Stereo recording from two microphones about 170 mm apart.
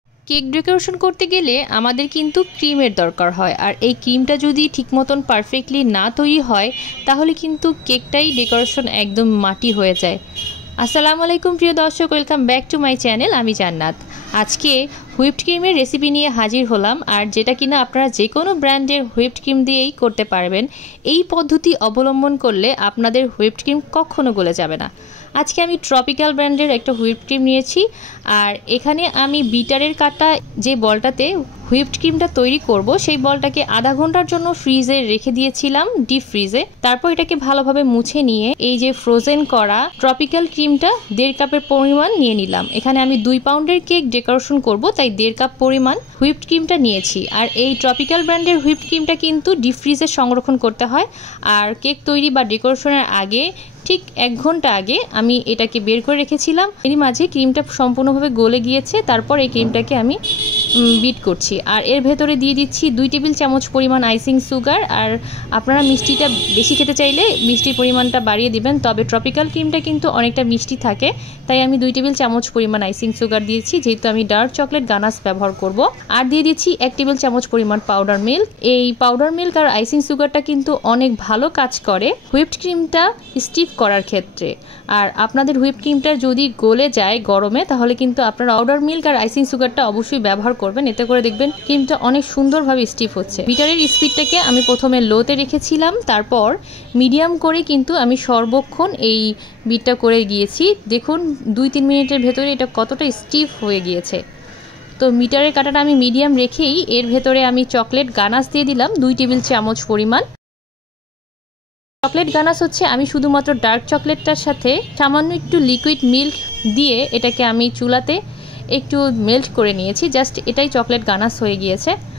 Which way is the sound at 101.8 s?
30° left (ahead or behind).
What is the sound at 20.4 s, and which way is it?
Speech, 45° left (ahead or behind).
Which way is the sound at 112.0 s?
30° left (ahead or behind).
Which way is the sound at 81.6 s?
35° left (ahead or behind).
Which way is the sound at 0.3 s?
55° left (ahead or behind).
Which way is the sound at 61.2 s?
35° left (ahead or behind).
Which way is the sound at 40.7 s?
40° left (ahead or behind).